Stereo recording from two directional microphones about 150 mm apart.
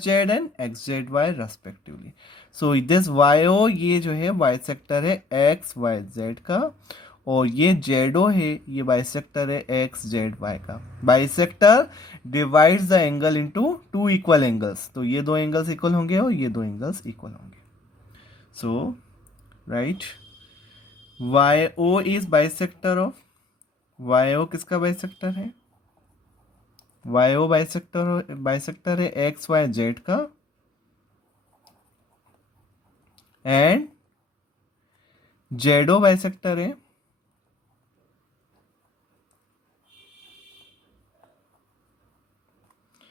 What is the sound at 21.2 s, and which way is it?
Speech, 40° left (ahead or behind).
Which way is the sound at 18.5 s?
35° left (ahead or behind).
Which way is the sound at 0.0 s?
35° left (ahead or behind).